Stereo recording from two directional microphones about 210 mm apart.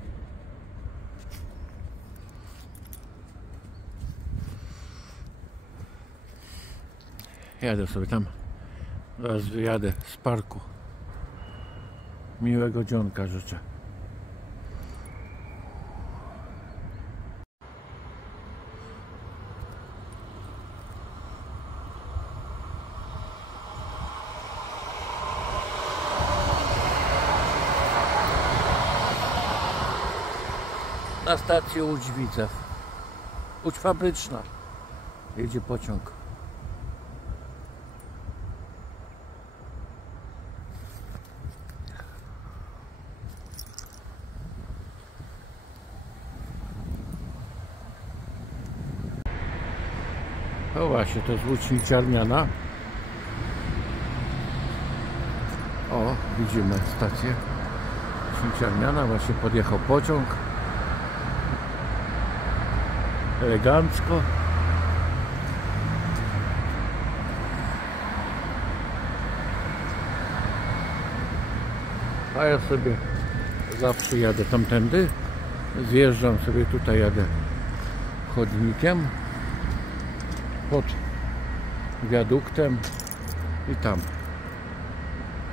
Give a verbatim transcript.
Jadę sobie tam, zaraz wyjadę z parku. Miłego dzionka życzę. Na stację Łódź Widzew. Łódź Fabryczna. Jedzie pociąg. O właśnie, to jest Łódź Miciarniana. O, widzimy stację Miciarniana. Właśnie podjechał pociąg. Elegancko. A ja sobie zawsze jadę tamtędy. Zjeżdżam sobie tutaj, jadę chodnikiem pod wiaduktem i tam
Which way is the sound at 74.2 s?
20° left (ahead or behind).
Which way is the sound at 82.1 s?
20° left (ahead or behind).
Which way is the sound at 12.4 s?
10° left (ahead or behind).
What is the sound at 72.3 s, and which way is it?
Speech, 5° right (ahead or behind).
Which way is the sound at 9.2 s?
Centre (ahead or behind).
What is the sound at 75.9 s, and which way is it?
Speech, 25° left (ahead or behind).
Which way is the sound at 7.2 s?
Centre (ahead or behind).